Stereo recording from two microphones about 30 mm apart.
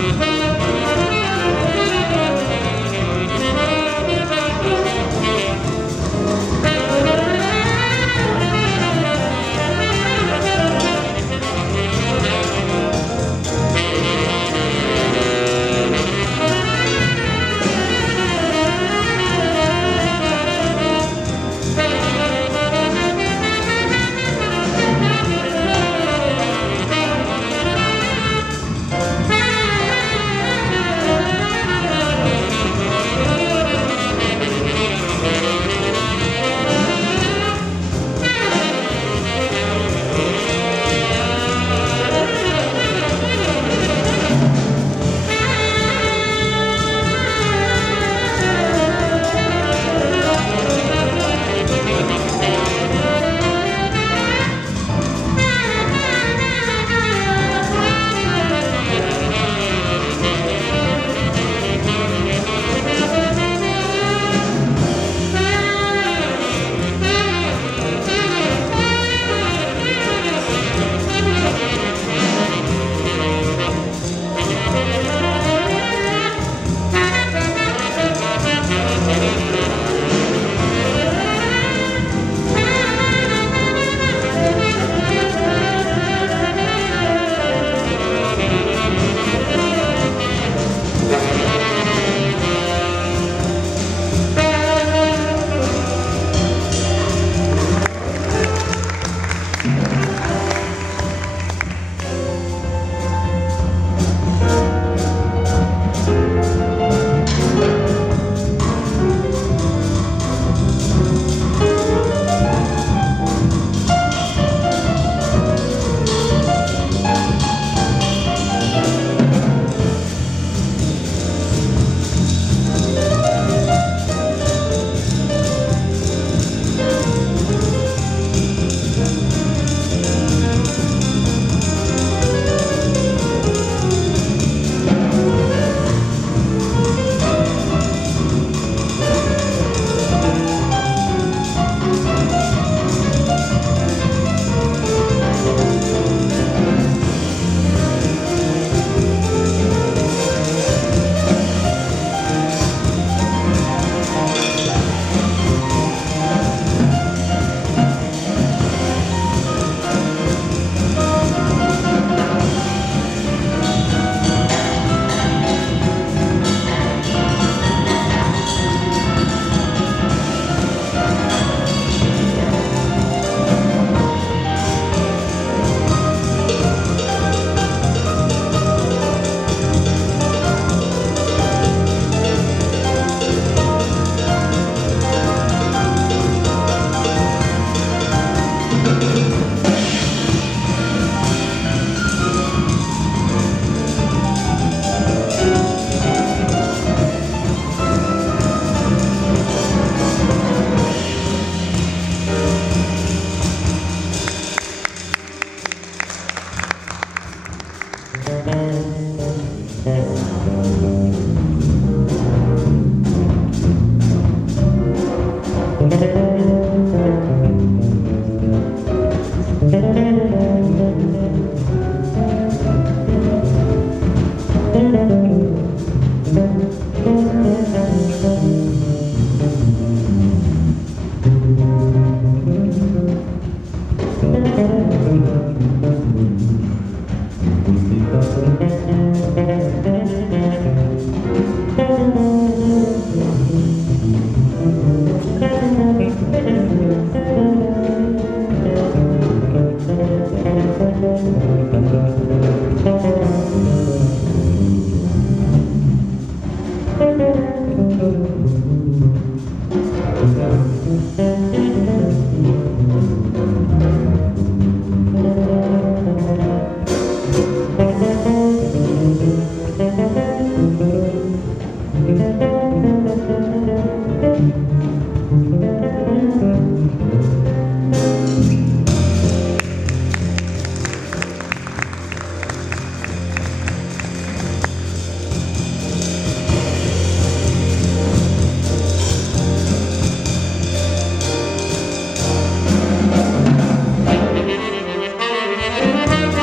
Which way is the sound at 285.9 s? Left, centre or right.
Centre.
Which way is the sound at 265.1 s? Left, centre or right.
Centre.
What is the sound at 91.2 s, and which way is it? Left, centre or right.
Music, centre.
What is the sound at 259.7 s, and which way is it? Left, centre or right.
Music, centre.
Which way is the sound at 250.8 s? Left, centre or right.
Centre.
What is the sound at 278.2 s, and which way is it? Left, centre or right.
Music, centre.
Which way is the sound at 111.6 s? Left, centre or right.
Centre.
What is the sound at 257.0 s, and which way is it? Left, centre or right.
Music, centre.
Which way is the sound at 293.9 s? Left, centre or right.
Centre.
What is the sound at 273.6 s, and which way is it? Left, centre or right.
Music, centre.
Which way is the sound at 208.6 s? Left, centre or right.
Centre.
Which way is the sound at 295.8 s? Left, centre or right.
Centre.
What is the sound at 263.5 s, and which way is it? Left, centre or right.
Timpani, centre.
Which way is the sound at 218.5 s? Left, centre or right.
Centre.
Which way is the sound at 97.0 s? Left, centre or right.
Centre.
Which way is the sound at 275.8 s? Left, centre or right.
Centre.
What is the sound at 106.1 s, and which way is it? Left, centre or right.
Music, centre.